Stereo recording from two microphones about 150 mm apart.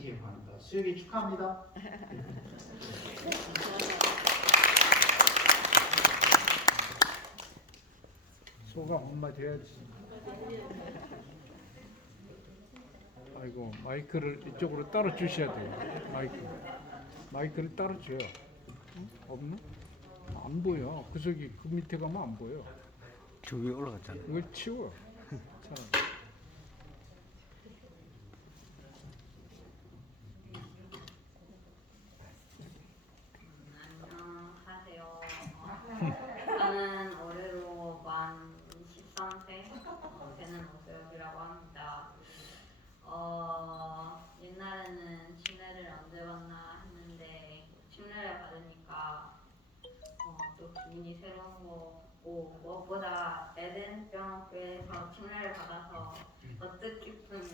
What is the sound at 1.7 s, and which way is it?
Speech, 65° left (ahead or behind).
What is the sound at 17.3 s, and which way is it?
Speech, 70° left (ahead or behind).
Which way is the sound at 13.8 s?
70° left (ahead or behind).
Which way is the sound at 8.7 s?
90° left.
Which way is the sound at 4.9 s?
75° left (ahead or behind).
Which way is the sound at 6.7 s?
25° left (ahead or behind).